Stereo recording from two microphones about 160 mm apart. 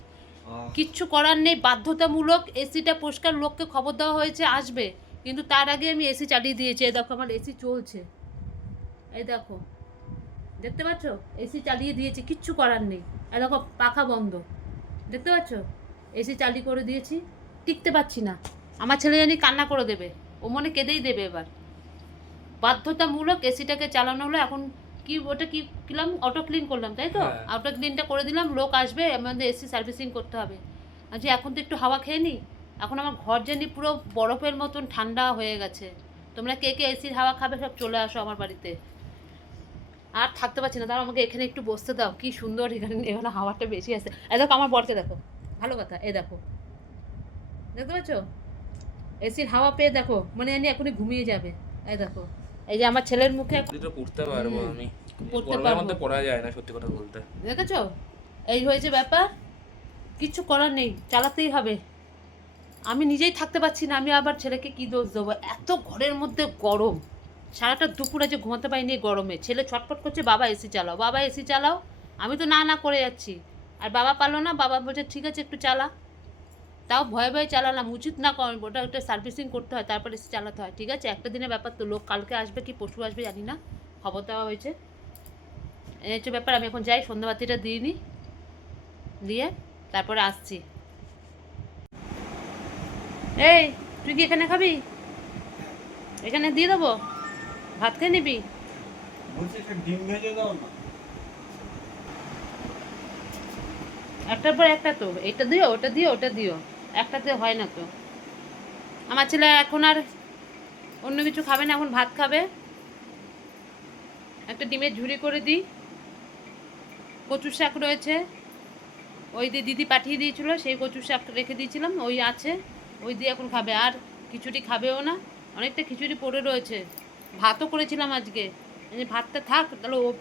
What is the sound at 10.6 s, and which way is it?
A woman's voice, 80° right.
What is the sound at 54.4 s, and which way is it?
Speech, 30° left (ahead or behind).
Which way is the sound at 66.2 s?
10° right (ahead or behind).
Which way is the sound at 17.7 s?
55° right (ahead or behind).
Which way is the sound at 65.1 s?
Centre (ahead or behind).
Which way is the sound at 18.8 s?
20° right (ahead or behind).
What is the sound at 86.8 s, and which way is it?
A woman's voice, 10° right (ahead or behind).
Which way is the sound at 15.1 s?
65° right (ahead or behind).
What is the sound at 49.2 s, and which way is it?
A woman's voice, 80° right.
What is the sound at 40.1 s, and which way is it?
A woman's voice, 20° right (ahead or behind).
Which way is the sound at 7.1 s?
70° right (ahead or behind).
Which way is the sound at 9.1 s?
75° right (ahead or behind).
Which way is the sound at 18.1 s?
30° right (ahead or behind).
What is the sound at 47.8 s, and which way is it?
A woman's voice, 80° right.